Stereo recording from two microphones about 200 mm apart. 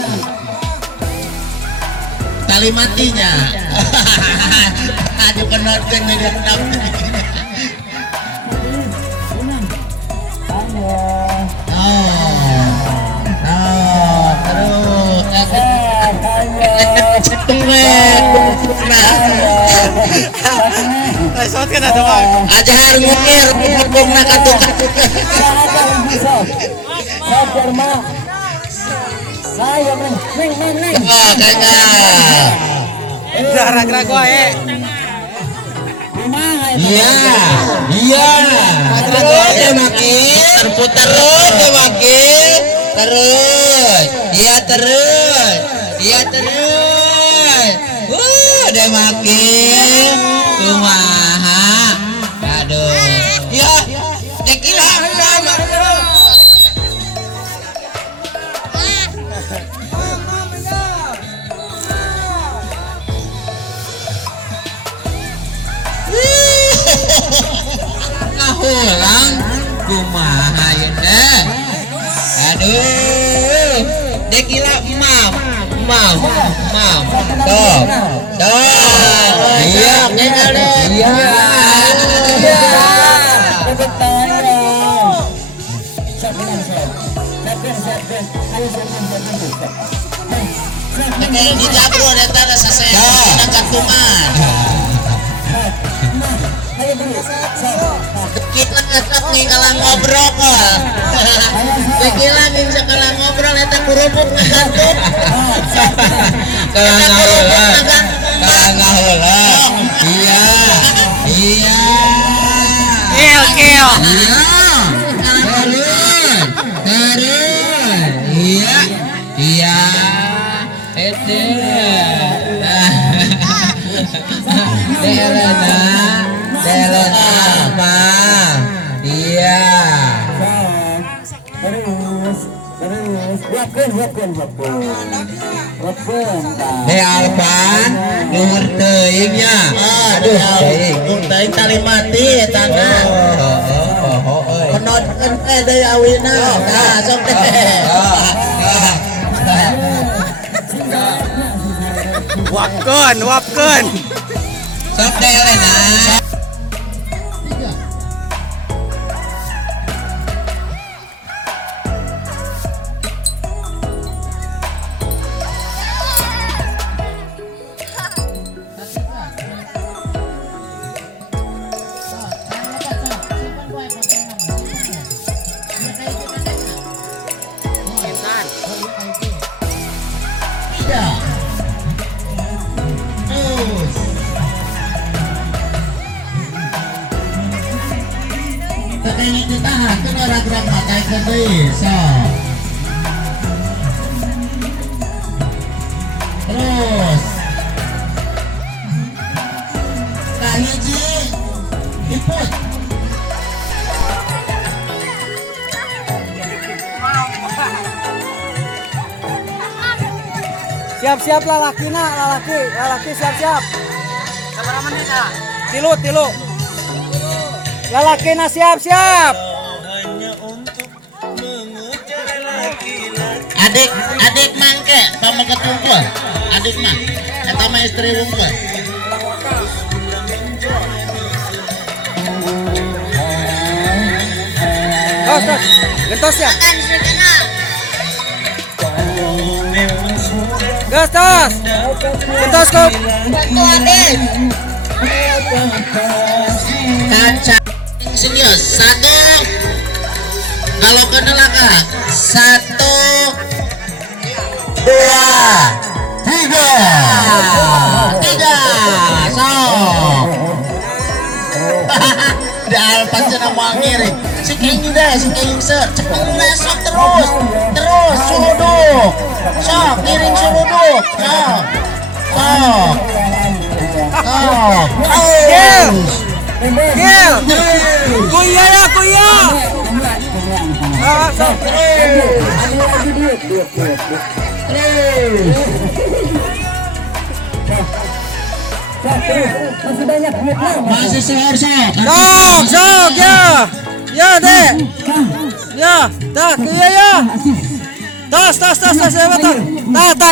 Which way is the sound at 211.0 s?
20° left (ahead or behind).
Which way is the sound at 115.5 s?
60° left (ahead or behind).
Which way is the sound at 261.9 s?
Centre (ahead or behind).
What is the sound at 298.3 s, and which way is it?
Speech, 35° right (ahead or behind).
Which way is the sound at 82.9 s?
55° left (ahead or behind).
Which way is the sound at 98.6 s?
20° left (ahead or behind).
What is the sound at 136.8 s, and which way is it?
Speech, 60° left (ahead or behind).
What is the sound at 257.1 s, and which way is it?
Speech, 10° left (ahead or behind).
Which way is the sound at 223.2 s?
45° left (ahead or behind).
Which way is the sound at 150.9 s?
55° left (ahead or behind).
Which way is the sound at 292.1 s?
25° right (ahead or behind).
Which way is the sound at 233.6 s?
65° left (ahead or behind).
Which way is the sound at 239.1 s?
65° left (ahead or behind).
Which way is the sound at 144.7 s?
45° left (ahead or behind).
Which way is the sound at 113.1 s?
Centre (ahead or behind).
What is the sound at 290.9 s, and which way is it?
Speech, 55° right (ahead or behind).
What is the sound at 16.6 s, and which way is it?
Music, 50° left (ahead or behind).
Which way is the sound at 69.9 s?
10° left (ahead or behind).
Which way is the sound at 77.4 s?
45° left (ahead or behind).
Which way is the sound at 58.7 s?
25° right (ahead or behind).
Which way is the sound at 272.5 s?
Centre (ahead or behind).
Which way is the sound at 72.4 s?
40° left (ahead or behind).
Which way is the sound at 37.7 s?
10° left (ahead or behind).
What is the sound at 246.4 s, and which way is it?
Music, 65° left (ahead or behind).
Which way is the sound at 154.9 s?
55° left (ahead or behind).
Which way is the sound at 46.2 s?
55° left (ahead or behind).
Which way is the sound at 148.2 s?
45° left (ahead or behind).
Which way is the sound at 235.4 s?
65° left (ahead or behind).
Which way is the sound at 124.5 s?
65° left (ahead or behind).